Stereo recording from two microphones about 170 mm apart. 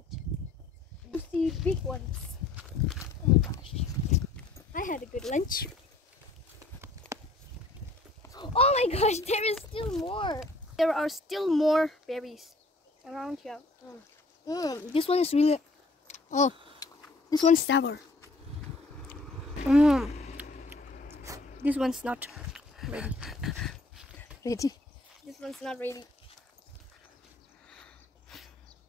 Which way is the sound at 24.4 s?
20° left (ahead or behind).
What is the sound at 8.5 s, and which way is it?
A woman's voice, 35° left (ahead or behind).